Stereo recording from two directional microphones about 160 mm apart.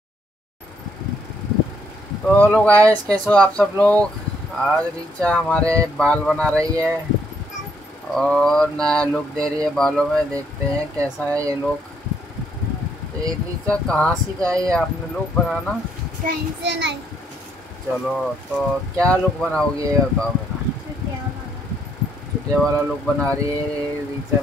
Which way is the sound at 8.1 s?
5° left (ahead or behind).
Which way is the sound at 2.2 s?
10° left (ahead or behind).